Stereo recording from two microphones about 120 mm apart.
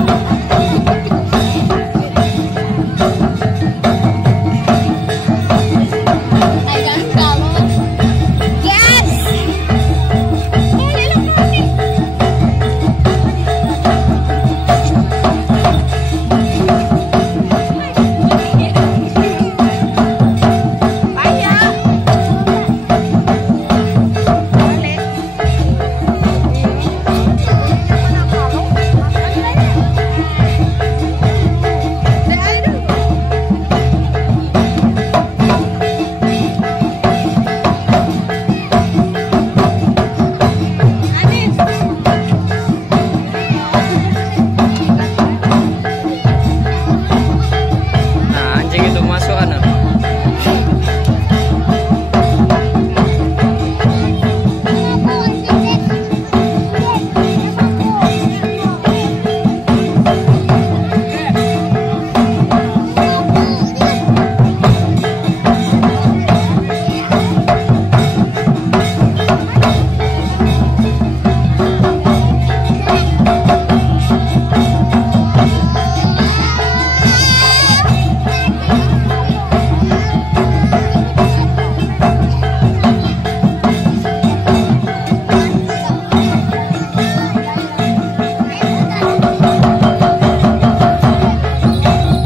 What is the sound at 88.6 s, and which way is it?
Music, 15° right (ahead or behind).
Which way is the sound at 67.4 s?
10° right (ahead or behind).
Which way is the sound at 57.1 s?
10° right (ahead or behind).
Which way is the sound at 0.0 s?
15° right (ahead or behind).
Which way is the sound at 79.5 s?
10° right (ahead or behind).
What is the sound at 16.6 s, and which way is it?
Music, 15° right (ahead or behind).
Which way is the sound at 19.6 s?
15° right (ahead or behind).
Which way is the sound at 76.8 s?
55° right (ahead or behind).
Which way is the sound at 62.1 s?
10° right (ahead or behind).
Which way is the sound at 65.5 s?
15° right (ahead or behind).